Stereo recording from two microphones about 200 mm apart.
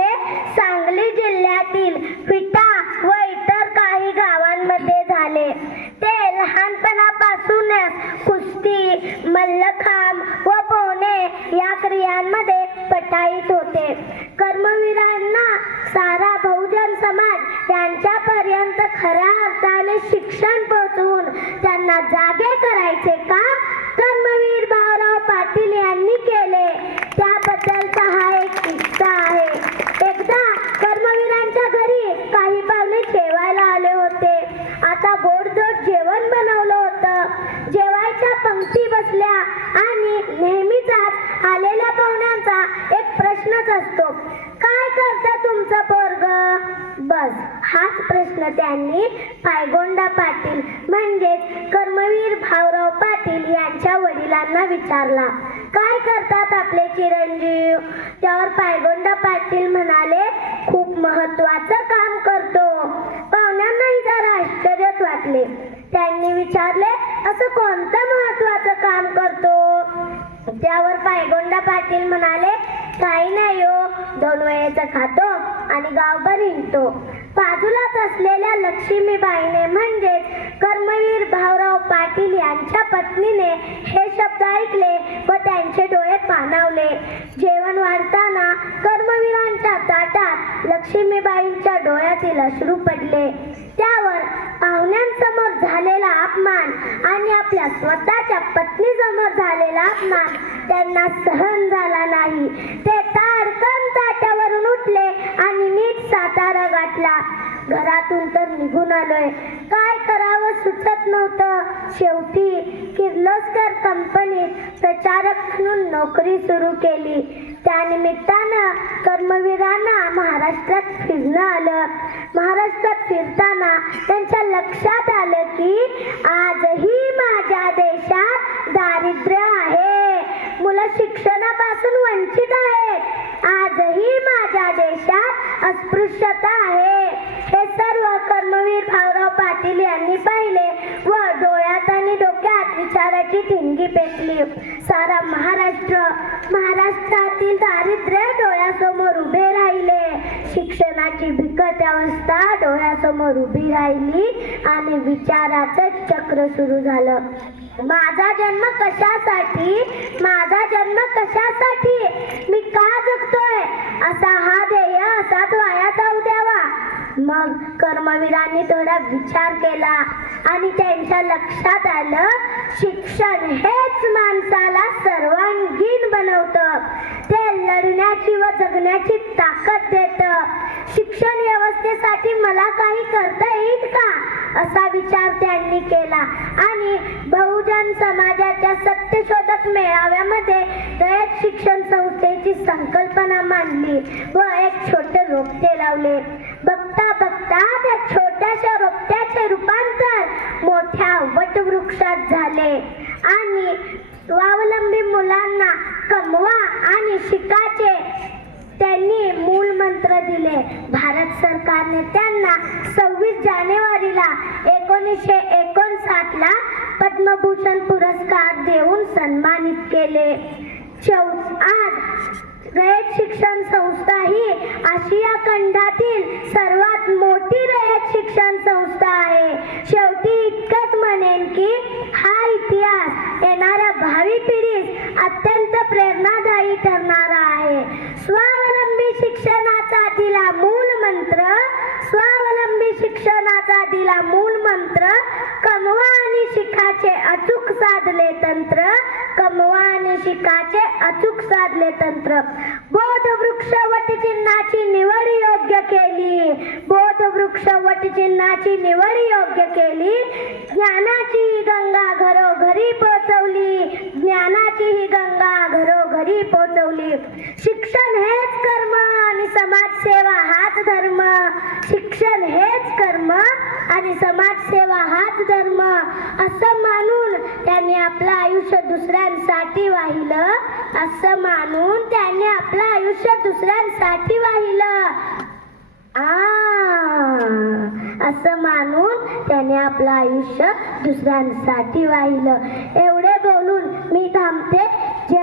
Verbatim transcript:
सांगली जिल्ह्यातील विटा व इतर काही गावांमध्ये झाले. ते लहानपणापासूनच कुस्ती, मल्लखांब व पोहणे या क्रियांमध्ये पटाईत होते. कर्मवीरांना सारा बहुजन समाज यांच्यापर्यंत खऱ्या अर्थाने शिक्षण पोहोचवून त्यांना जागे करायचे काम कर्मवीर भाऊराव पाटील यांनी केले. त्याबद्दलचा हा एक किस्सा आहे. एकदा कर्मवीरांच्या घरी काही पाहुणे जेवायला आले होते. आता गोडधोड जेवण बनवलं होतं. जेवायच्या पंक्ती बसल्या आणि नेहमीचाच आलेल्या पाहुण्यांचा एक प्रश्नच असतो, काय करतं तुमचं पोरग? बस हाच प्रश्न त्यांनी पायगोंडा पाटील म्हणजेच कर्मवीर भाऊराव पाटील यांच्या वडिलांना विचारला. काय करतात आपले चिरंजीव? त्यावर पायगोंडा पाटील म्हणाले, खूप महत्वाचं काम करतो. पाहुण्यांनाही जरा आश्चर्यच वाटले. त्यांनी विचारले, असं कोणतं महत्वाचं काम करतो? त्यावर पायगोंडा पाटील म्हणाले, काही नाही हो, दोन वेळेचं खातो आणि गावभर हिंडतो. बाजूलाच असलेल्या लक्ष्मीबाईने म्हणजेच कर्मवीर भाऊराव पाटील यांच्या पत्नीने हे शब्द ऐकले व त्यांचे डोळे पाणावले. जेवण वाढताना कर्मवीरांच्या ताटात लक्ष्मीबाईंच्या डोळ्यातील अश्रू पडले. त्यावर पाहुण्यांसमोर झालेला अपमान आणि आपल्या स्वतःच्या पत्नीसमोर झालेला अपमान त्यांना सहन झाला नाही. ते ताडकन ताट्यावरून उठले आणि नीट सातारा गाठला. घरातून तर निघून आलोय, काय करावं सुचत नव्हतं. शेवटी किर्लोस्कर कंपनीत प्रचारक म्हणून नोकरी सुरू केली. त्यानिमित्तानं कर्मवीरांना महाराष्ट्रात फिरणं आलं. महाराष्ट्रात फिरताना त्यांच्या लक्षात आलं की आजही माझ्या देशात दारिद्र्य आहे, मुलं शिक्षणापासून वंचित आहेत. आजही माझ्या देशात अस्पृश्यता आहे. हे सर्व कर्मवीर भाऊराव पाटील यांनी पाहिले व डोळ्यात आणि डोक्यात विचाराची ठिणगी पेटली. सारा महाराष्ट्र महाराष्ट्रातील दारिद्र्य डोळ्यासमोर उभे राहिले. शिक्षणाची बिकट अवस्था डोळ्यासमोर उभी राहिली आणि विचाराचं चक्र सुरू झालं. माझा जन्म कशासाठी? माझा जन्म कशासाठी? मी का जगतोय? असा हा ध्येय असाच वाया जाऊ द्यावा? मग कर्मवीरांनी थोडा विचार केला आणि त्यांच्या लक्षात आलं, शिक्षण हेच माणसाला सर्वांगीण बनवतं. ते लढण्याची व जगण्याची ताकद देतं. शिक्षण व्यवस्थेसाठी मला काही करता येईल का? असा विचार त्यांनी केला आणि बहुजन समाजाच्या सत्यशोधक मेळाव्यामध्ये रयत शिक्षण संस्थेची संकल्पना मांडली व एक छोटे रोपटे लावले. बघता बघता त्या छोट्याशा रोपट्याचे रूपांतर मोठ्या वटवृक्षात झाले आणि स्वावलंबी मुलांना कमवा आणि शिकाचे त्यांनी मूल मंत्र दिले. भारत सरकारने त्यांना सव्वीस जानेवारीला एकोणीसशे एकोणसाठ ला पद्मभूषण पुरस्कार देऊन सन्मानित केले. आज रयत शिक्षण संस्था ही आशिया खंडातील सर्वात मोठी रयत शिक्षण संस्था आहे. शेवटी इतकंच म्हणेन की हा इतिहास येणाऱ्या भावी पिढीस अत्यंत प्रेरणादायी ठरणारा आहे. स्वावलंबी शिक्षणाचा दिला मूल मंत्र, स्वावलंबी शिक्षणाचा दिला मूल मंत्र, कमवा आणि शिकाचे अचूक साधले तंत्र, कमवा आणि शिकाचे अचूक साधले तंत्र. बोधवृक्ष वटचिन्हाची निवड योग्य केली, बोधवृक्ष वटचिन्हाची निवड योग्य केली. ज्ञानाची गंगा घरोघरी पोचवली, ज्ञानाची ही गंगा घरोघरी पोचवली. शिक्षण हेच कर्म आणि समाजसेवा हाच धर्म, शिक्षण हेच कर्म आणि समाजसेवा हाच धर्म असं मानून त्यांनी आपलं आयुष्य दुसऱ्यांसाठी वाहिलं. असं मानून त्यांनी आपलं आयुष्य दुसऱ्यांसाठी वाहिलं. आ असं मानून त्याने आपलं आयुष्य दुसऱ्यांसाठी वाहिलं. एवढे बोलून मी थांबते.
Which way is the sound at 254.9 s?
35° right (ahead or behind).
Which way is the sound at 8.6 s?
70° left (ahead or behind).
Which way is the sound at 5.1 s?
35° left (ahead or behind).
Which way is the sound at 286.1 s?
45° right (ahead or behind).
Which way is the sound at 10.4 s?
25° left (ahead or behind).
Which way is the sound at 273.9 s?
45° right (ahead or behind).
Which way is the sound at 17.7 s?
35° right (ahead or behind).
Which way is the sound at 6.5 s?
40° left (ahead or behind).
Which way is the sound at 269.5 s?
40° right (ahead or behind).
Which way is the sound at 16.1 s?
35° right (ahead or behind).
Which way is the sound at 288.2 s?
45° right (ahead or behind).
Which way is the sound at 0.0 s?
45° left (ahead or behind).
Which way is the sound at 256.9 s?
35° right (ahead or behind).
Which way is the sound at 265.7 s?
45° right (ahead or behind).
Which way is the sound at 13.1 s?
25° right (ahead or behind).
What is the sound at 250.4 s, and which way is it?
A woman's voice, 35° right (ahead or behind).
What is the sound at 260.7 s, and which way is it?
A woman's voice, 35° right (ahead or behind).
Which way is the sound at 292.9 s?
45° right (ahead or behind).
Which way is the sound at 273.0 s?
40° right (ahead or behind).